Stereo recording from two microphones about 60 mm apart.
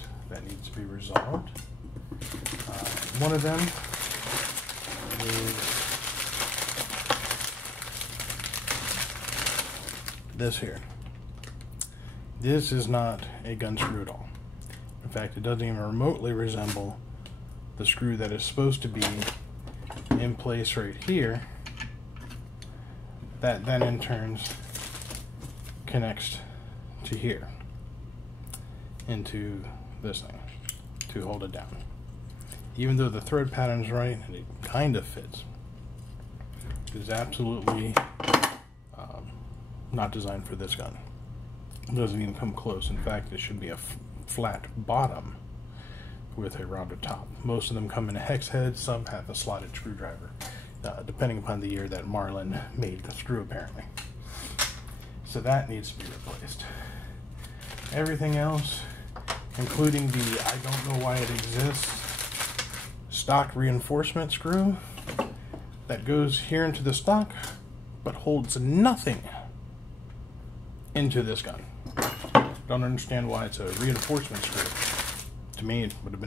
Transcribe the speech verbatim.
that needs to be resolved. Uh, one of them is this here. This is not a gun screw at all. In fact, it doesn't even remotely resemble the screw that is supposed to be in place right here, that then in turn connects to here, into this thing, to hold it down. Even though the thread pattern's right, and it kind of fits, it is absolutely um, not designed for this gun. It doesn't even come close. In fact, it should be a f flat bottom with a rounded top. Most of them come in a hex head, some have a slotted screwdriver, uh, depending upon the year that Marlin made the screw, apparently. So that needs to be replaced. Everything else, including the I don't know why it exists stock reinforcement screw that goes here into the stock but holds nothing into this gun. Don't understand why it's a reinforcement screw. To me, it would have been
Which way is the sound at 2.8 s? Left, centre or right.
Left.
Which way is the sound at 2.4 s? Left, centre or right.
Centre.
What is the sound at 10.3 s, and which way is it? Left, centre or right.
Speech, left.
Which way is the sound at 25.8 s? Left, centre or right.
Left.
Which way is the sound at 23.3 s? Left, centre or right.
Left.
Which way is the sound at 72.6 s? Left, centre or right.
Left.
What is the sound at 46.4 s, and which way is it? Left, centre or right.
Speech, left.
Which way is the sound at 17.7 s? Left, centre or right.
Left.